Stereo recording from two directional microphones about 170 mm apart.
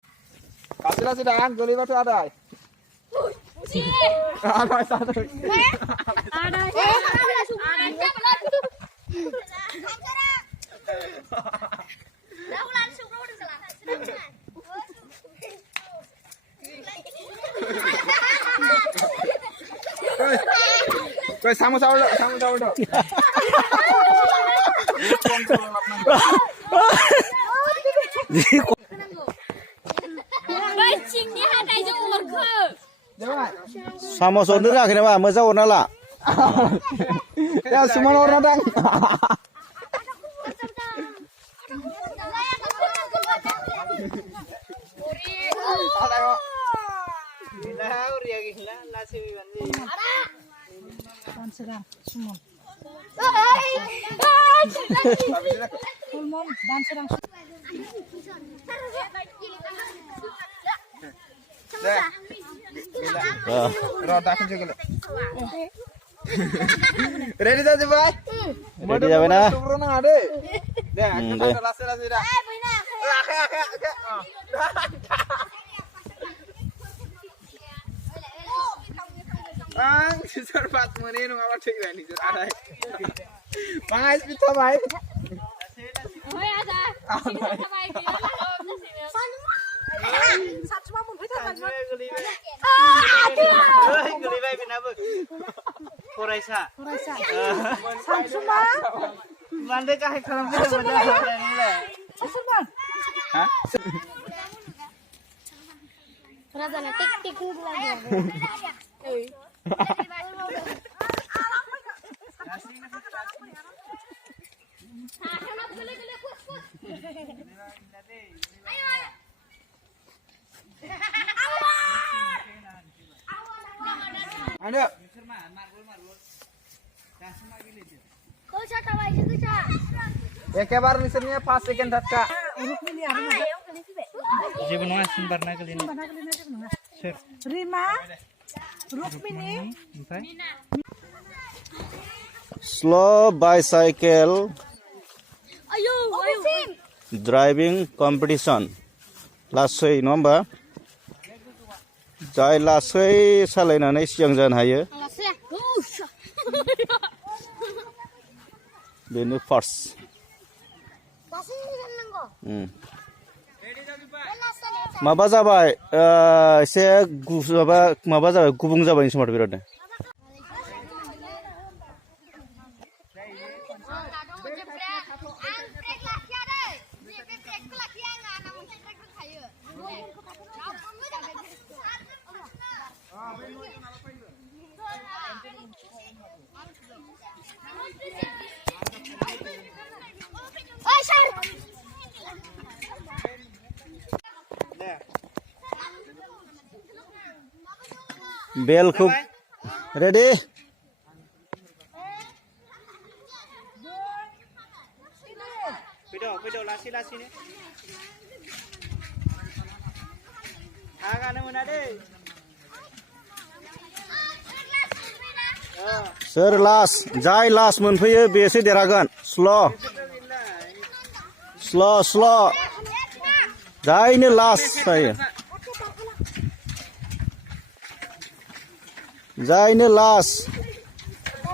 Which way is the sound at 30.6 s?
45° left (ahead or behind).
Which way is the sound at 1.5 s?
25° right (ahead or behind).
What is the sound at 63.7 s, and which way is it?
Speech, 90° left.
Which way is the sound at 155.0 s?
45° left (ahead or behind).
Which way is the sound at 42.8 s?
70° left (ahead or behind).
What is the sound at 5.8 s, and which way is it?
Speech, 75° left (ahead or behind).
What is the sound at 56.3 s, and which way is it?
Speech, 30° left (ahead or behind).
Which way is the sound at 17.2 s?
90° left.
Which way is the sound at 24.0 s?
90° left.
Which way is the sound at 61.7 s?
90° left.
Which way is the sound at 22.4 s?
50° left (ahead or behind).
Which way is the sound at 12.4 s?
90° left.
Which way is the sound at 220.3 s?
85° left.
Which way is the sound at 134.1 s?
30° left (ahead or behind).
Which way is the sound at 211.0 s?
90° left.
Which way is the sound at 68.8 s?
10° left (ahead or behind).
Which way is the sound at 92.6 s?
15° left (ahead or behind).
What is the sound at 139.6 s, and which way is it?
Speech, 70° left (ahead or behind).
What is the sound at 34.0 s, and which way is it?
A man's voice, 10° left (ahead or behind).